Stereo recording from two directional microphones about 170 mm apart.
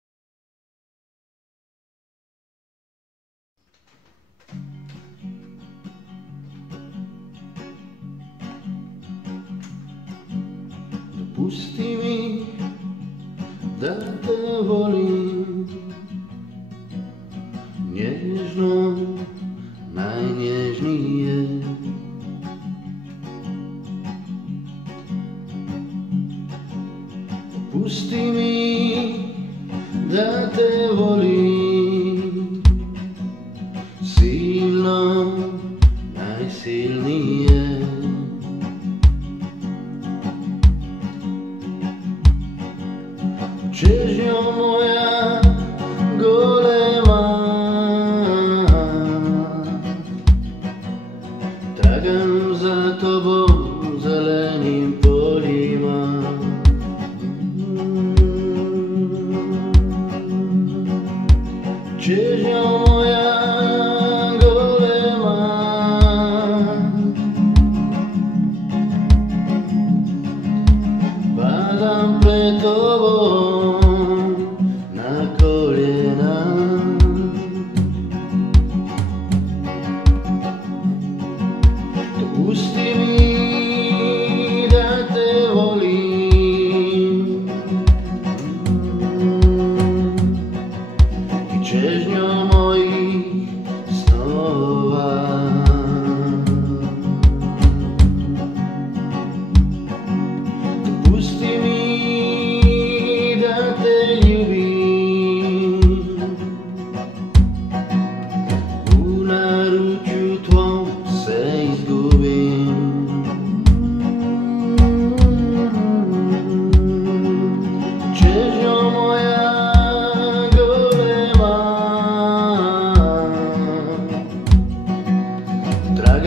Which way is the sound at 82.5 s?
30° right (ahead or behind).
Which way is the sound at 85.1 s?
40° right (ahead or behind).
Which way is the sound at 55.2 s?
45° right (ahead or behind).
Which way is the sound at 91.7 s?
35° right (ahead or behind).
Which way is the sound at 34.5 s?
30° right (ahead or behind).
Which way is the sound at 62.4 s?
40° right (ahead or behind).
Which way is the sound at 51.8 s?
45° right (ahead or behind).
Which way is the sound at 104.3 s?
35° right (ahead or behind).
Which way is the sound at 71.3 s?
40° right (ahead or behind).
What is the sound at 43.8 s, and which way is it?
Music, 40° right (ahead or behind).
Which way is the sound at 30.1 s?
40° right (ahead or behind).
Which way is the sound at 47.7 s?
45° right (ahead or behind).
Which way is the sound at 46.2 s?
30° right (ahead or behind).